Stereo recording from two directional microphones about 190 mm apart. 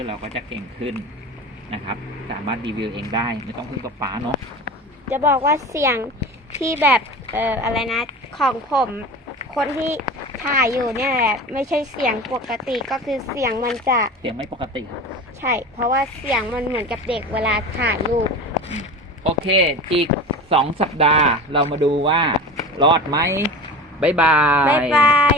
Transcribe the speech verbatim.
เราก็จะเก่งขึ้นนะครับสามารถรีวิวเองได้ไม่ต้องพึ่งกับป๋าเนาะจะบอกว่าเสียงที่แบบเอ่ออะไรนะของผมคนที่ถ่ายอยู่เนี่ยแหละไม่ใช่เสียงปกติก็คือเสียงมันจะเสียงไม่ปกติใช่เพราะว่าเสียงมันเหมือนกับเด็กเวลาถ่ายรูปโอเคอีกสองสัปดาห์เรามาดูว่ารอดไหมบ๊ายบายบ๊ายบาย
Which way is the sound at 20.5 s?
30° right (ahead or behind).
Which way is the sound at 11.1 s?
15° right (ahead or behind).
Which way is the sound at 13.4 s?
15° right (ahead or behind).